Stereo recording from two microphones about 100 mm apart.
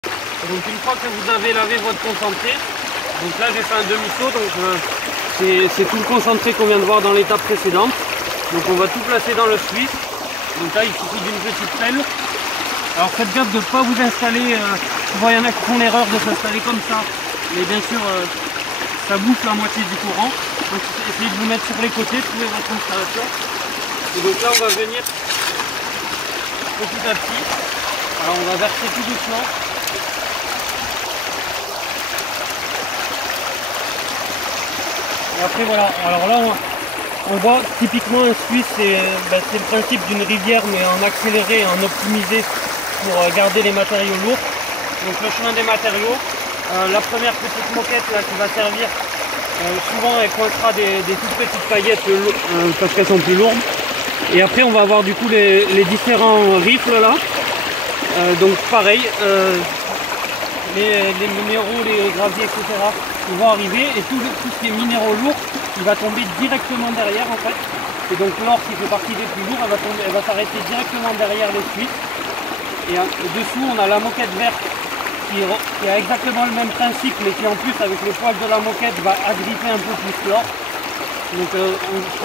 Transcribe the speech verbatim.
Donc une fois que vous avez lavé votre concentré, donc là j'ai fait un demi-seau, donc euh, c'est tout le concentré qu'on vient de voir dans l'étape précédente. Donc on va tout placer dans le Swiss. Donc là il suffit d'une petite pelle. Alors faites gaffe de ne pas vous installer, euh, souvent il y en a qui font l'erreur de s'installer comme ça, mais bien sûr euh, ça bouffe la moitié du courant. Donc essayez de vous mettre sur les côtés, trouver votre installation. Et donc là on va venir petit à petit. Alors on va verser tout doucement. Et après voilà, alors là on, on voit typiquement un Swiss, c'est ben, le principe d'une rivière mais en accéléré et en optimisé pour garder les matériaux lourds. Donc le chemin des matériaux, euh, la première petite moquette là qui va servir, euh, souvent elle coincera des, des toutes petites paillettes euh, parce qu'elles sont plus lourdes. Et après on va avoir du coup les, les différents rifles là. Euh, donc pareil, euh, les, les minéraux, les graviers, et cetera ils vont arriver et tout, tout ce qui est minéraux lourds, il va tomber directement derrière en fait. Et donc l'or qui fait partie des plus lourds, elle va, tomber, elle va s'arrêter directement derrière les Swiss. Et euh, dessous on a la moquette verte qui, qui a exactement le même principe mais qui en plus avec le poil de la moquette va agripper un peu plus l'or. Donc euh, on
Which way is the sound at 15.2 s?
10° right (ahead or behind).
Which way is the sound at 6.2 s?
90° right.